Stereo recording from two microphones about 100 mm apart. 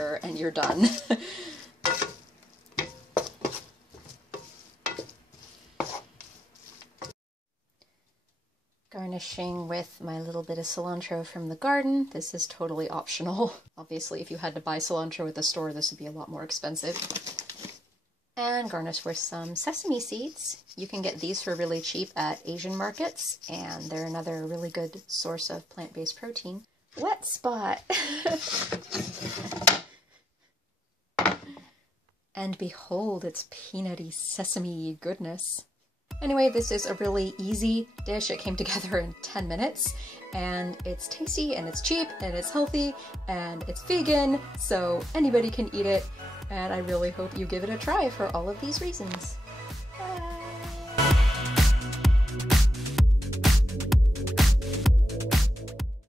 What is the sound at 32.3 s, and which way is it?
A woman's voice, 10° left (ahead or behind).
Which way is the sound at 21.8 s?
10° left (ahead or behind).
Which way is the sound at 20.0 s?
Centre (ahead or behind).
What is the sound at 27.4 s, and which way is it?
Speech, 10° right (ahead or behind).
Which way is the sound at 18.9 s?
10° left (ahead or behind).